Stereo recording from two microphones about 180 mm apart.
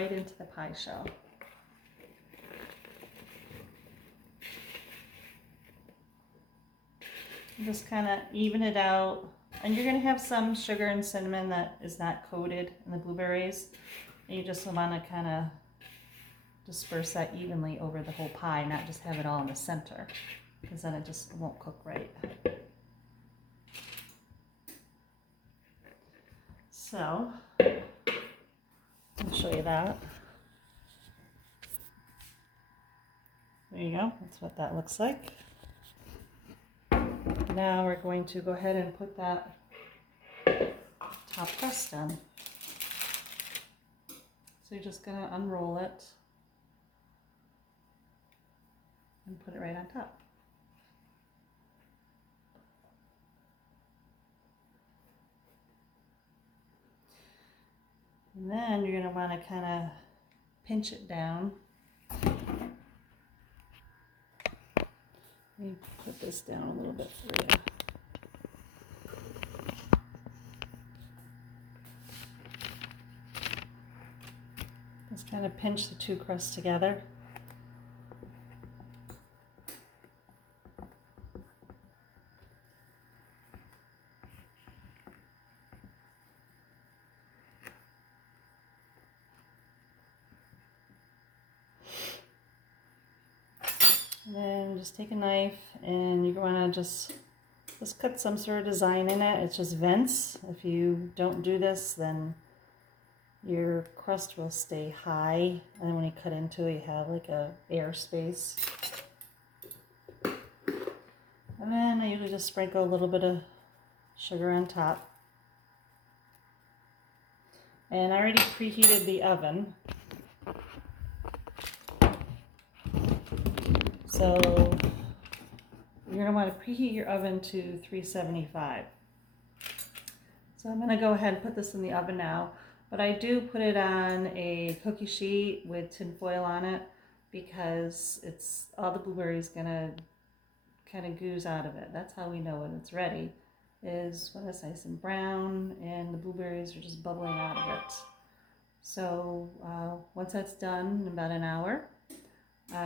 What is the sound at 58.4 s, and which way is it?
A woman's voice, centre (ahead or behind).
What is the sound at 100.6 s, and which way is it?
Speech, 50° right (ahead or behind).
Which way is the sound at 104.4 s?
45° right (ahead or behind).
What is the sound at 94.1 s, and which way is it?
Speech, 50° right (ahead or behind).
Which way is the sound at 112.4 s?
50° right (ahead or behind).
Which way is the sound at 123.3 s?
50° left (ahead or behind).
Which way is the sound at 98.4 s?
50° right (ahead or behind).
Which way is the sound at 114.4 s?
55° right (ahead or behind).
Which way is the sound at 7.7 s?
Centre (ahead or behind).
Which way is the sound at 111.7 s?
45° right (ahead or behind).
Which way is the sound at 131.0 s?
5° right (ahead or behind).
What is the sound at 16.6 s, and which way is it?
A woman's voice, centre (ahead or behind).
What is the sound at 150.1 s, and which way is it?
Speech, 5° right (ahead or behind).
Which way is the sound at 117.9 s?
45° right (ahead or behind).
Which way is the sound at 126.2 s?
10° right (ahead or behind).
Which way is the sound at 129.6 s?
40° left (ahead or behind).